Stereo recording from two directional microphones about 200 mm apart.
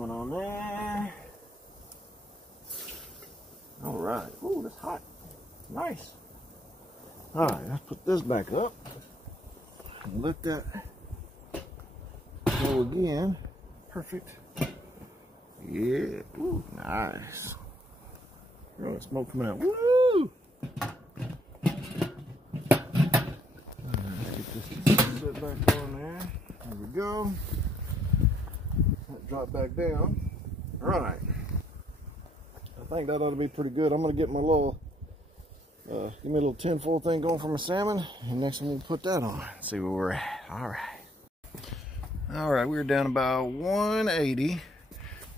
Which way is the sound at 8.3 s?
35° left (ahead or behind).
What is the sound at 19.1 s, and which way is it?
Speech, 15° right (ahead or behind).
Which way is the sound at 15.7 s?
Centre (ahead or behind).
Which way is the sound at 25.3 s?
5° left (ahead or behind).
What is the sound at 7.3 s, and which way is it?
Speech, 10° left (ahead or behind).